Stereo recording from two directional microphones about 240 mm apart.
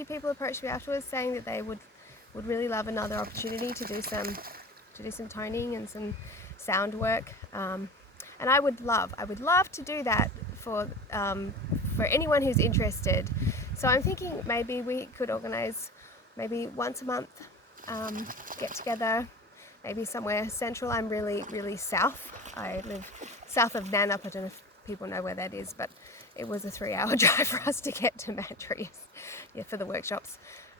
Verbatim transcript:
People approached me afterwards saying that they would would really love another opportunity to do some to do some toning and some sound work, um, and I would love I would love to do that for um, for anyone who's interested. So I'm thinking maybe we could organise maybe once a month, um, get together, maybe somewhere central. I'm really really south. I live south of Nannup. I don't know if people know where that is, but it was a three hour drive for us to get to Mandurah, yes, yeah, for the workshops.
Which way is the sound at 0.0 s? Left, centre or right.
Centre.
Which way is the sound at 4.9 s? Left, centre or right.
Centre.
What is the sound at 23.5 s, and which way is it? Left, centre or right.
Speech, centre.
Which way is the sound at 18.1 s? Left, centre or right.
Right.